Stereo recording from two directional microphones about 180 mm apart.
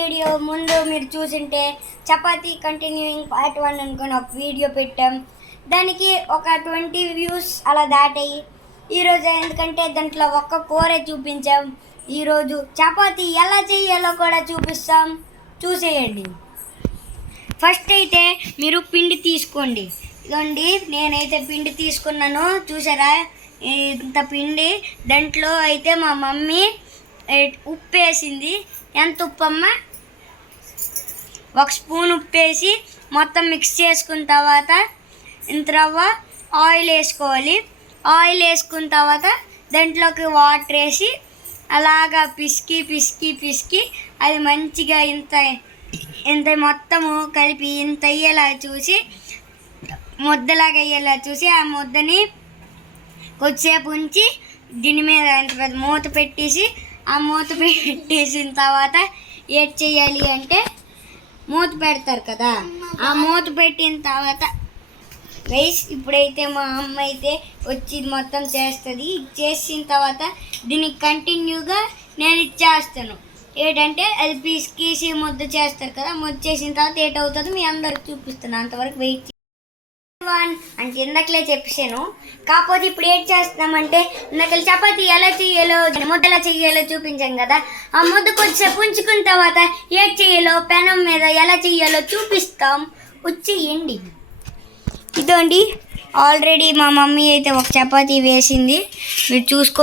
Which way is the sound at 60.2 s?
15° right (ahead or behind).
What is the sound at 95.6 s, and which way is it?
A woman's voice, 15° right (ahead or behind).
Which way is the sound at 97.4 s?
Centre (ahead or behind).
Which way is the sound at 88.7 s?
10° right (ahead or behind).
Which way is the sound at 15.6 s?
20° left (ahead or behind).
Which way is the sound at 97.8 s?
15° right (ahead or behind).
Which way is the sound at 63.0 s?
20° right (ahead or behind).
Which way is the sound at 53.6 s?
15° right (ahead or behind).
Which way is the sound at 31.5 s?
5° right (ahead or behind).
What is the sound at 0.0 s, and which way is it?
Music, 15° left (ahead or behind).